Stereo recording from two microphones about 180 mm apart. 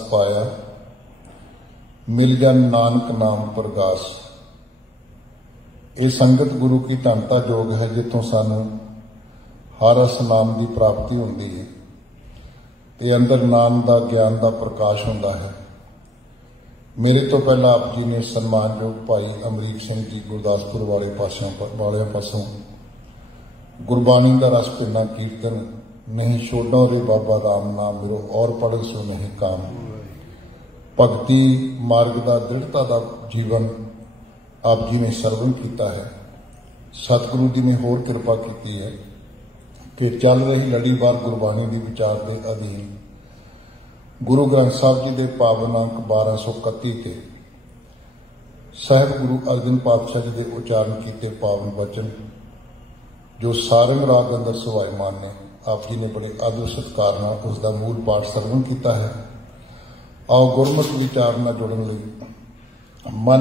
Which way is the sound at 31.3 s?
35° right (ahead or behind).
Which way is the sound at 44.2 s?
35° right (ahead or behind).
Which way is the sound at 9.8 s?
30° right (ahead or behind).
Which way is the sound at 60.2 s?
30° right (ahead or behind).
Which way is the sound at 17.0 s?
35° right (ahead or behind).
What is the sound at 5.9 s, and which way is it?
A man's voice, 30° right (ahead or behind).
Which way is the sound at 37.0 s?
30° right (ahead or behind).